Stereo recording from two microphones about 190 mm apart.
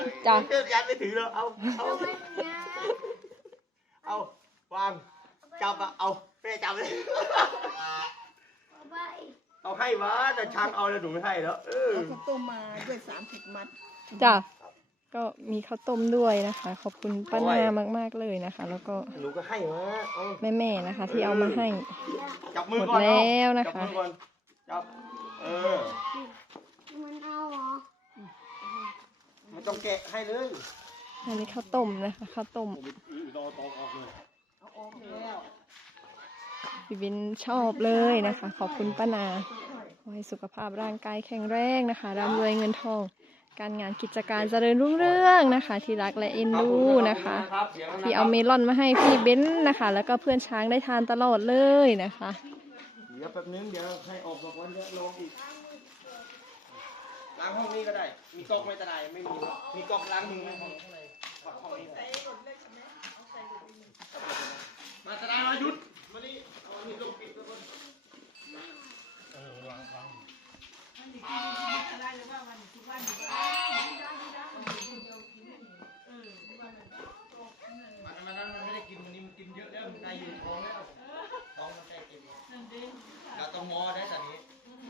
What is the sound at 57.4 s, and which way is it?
Speech, 60° left (ahead or behind).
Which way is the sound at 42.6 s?
5° right (ahead or behind).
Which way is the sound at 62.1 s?
Centre (ahead or behind).